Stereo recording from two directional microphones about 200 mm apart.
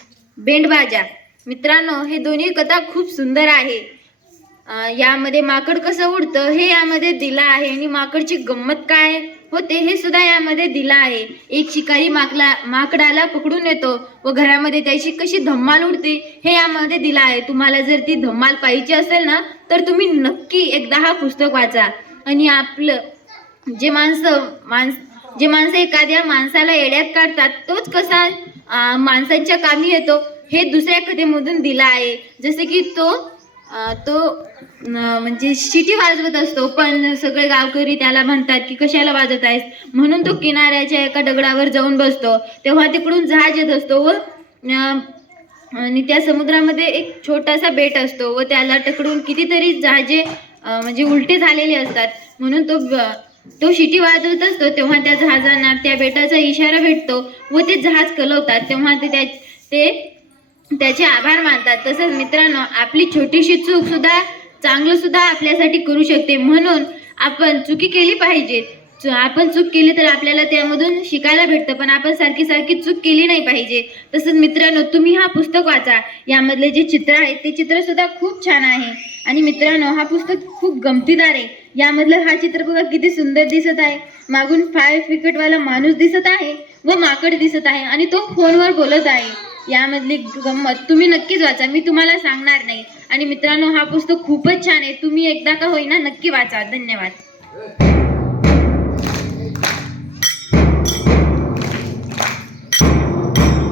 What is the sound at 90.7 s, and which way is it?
A woman's voice, 45° right (ahead or behind).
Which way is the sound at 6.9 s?
45° right (ahead or behind).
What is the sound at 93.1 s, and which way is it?
A woman's voice, 50° right (ahead or behind).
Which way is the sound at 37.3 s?
45° right (ahead or behind).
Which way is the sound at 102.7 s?
55° left (ahead or behind).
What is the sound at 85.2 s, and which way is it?
A woman's voice, 45° right (ahead or behind).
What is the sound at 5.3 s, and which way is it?
A woman's voice, 45° right (ahead or behind).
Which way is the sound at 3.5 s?
45° right (ahead or behind).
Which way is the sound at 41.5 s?
45° right (ahead or behind).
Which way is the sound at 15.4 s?
45° right (ahead or behind).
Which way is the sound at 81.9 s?
45° right (ahead or behind).